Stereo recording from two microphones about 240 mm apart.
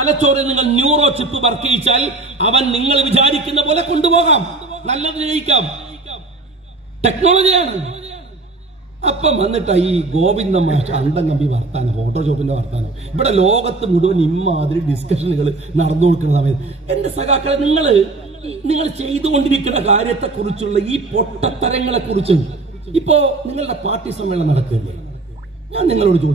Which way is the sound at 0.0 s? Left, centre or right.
Right.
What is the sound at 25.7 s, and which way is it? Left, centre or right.
A man's voice, right.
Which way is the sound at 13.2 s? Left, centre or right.
Right.